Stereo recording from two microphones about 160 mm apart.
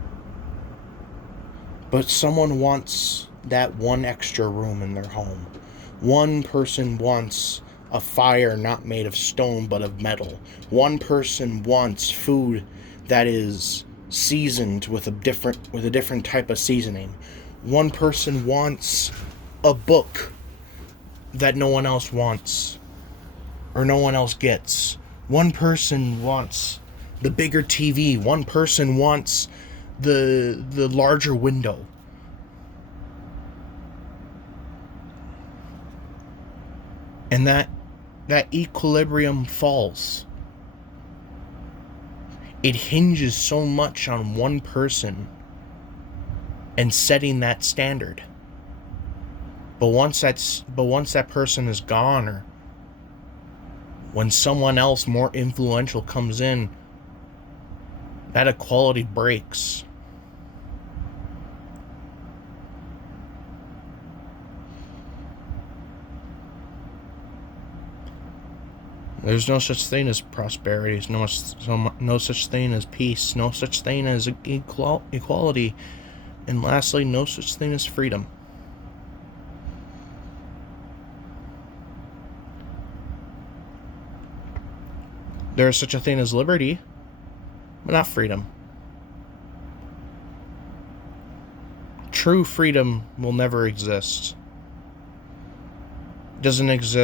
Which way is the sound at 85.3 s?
55° left (ahead or behind).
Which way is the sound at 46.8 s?
55° left (ahead or behind).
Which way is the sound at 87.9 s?
55° left (ahead or behind).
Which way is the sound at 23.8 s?
60° left (ahead or behind).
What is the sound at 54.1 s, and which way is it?
Speech, 60° left (ahead or behind).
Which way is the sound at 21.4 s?
60° left (ahead or behind).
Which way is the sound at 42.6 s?
55° left (ahead or behind).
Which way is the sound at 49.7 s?
60° left (ahead or behind).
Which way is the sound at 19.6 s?
75° left (ahead or behind).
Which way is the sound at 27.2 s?
60° left (ahead or behind).